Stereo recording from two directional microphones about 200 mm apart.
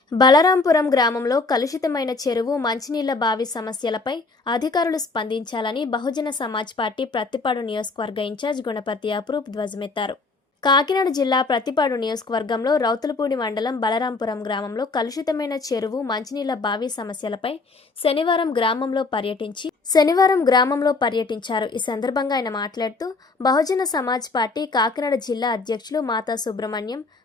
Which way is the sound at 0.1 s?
20° left (ahead or behind).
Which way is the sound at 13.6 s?
20° left (ahead or behind).